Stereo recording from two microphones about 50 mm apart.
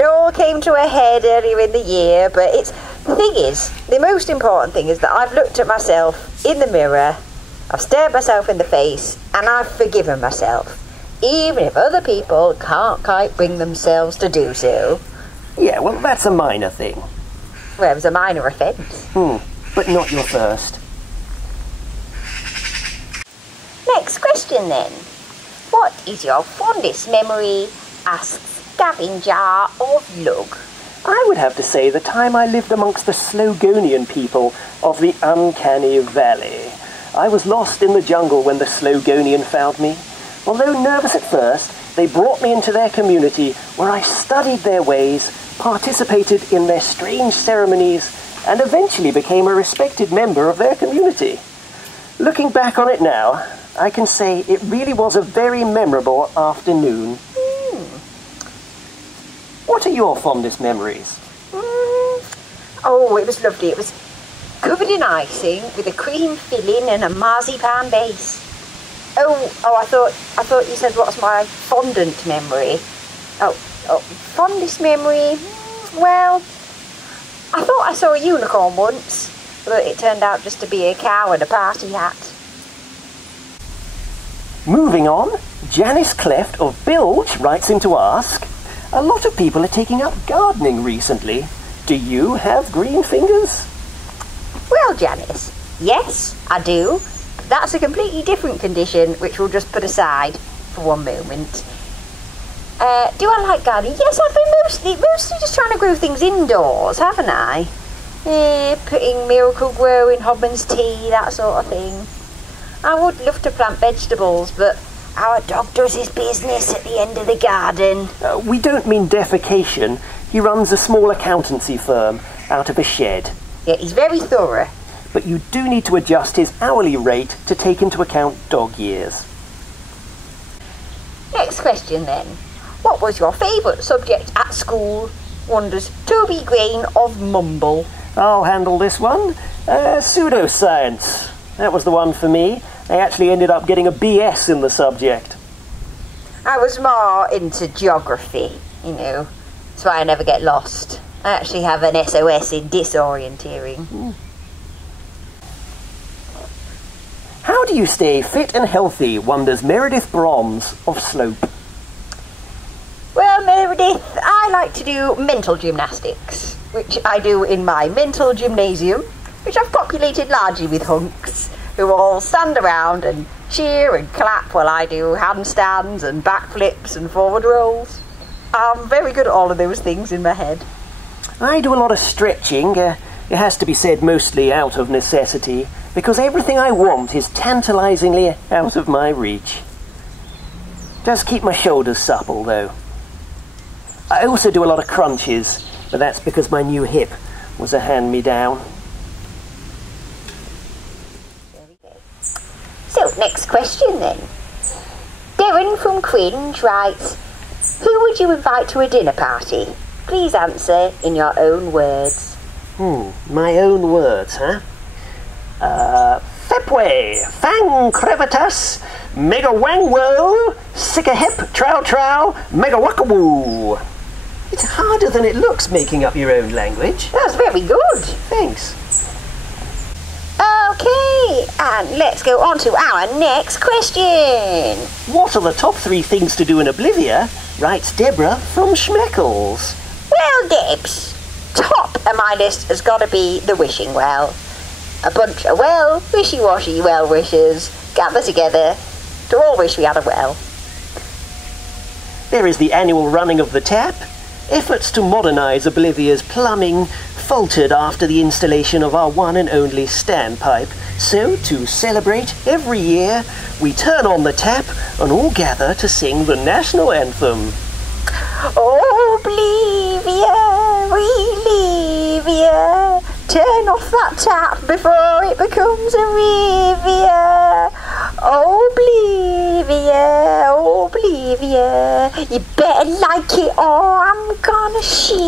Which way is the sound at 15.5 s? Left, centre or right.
Left.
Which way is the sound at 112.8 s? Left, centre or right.
Centre.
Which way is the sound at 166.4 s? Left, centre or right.
Centre.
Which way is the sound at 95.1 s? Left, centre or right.
Centre.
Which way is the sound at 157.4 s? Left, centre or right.
Left.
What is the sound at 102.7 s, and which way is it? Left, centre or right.
Speech, centre.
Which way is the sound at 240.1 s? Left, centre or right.
Centre.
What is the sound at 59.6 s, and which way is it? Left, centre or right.
Speech, left.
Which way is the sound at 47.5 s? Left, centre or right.
Left.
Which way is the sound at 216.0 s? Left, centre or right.
Centre.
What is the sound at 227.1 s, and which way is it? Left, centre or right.
Speech, centre.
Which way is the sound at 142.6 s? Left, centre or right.
Left.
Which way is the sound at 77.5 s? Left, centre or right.
Centre.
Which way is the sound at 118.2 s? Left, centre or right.
Left.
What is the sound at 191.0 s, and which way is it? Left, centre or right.
Speech, left.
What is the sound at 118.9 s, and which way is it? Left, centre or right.
Speech, left.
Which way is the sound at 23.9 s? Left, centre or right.
Centre.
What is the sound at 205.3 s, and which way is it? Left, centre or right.
A woman's voice, centre.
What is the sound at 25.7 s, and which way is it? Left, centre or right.
A woman's voice, centre.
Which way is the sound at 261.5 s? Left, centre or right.
Centre.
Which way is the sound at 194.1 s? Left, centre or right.
Left.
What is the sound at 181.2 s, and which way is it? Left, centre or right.
Speech, left.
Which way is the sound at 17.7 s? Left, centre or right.
Centre.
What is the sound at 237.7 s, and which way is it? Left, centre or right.
Speech, centre.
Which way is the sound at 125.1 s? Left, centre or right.
Left.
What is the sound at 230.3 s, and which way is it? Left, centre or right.
Speech, centre.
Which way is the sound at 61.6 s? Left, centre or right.
Centre.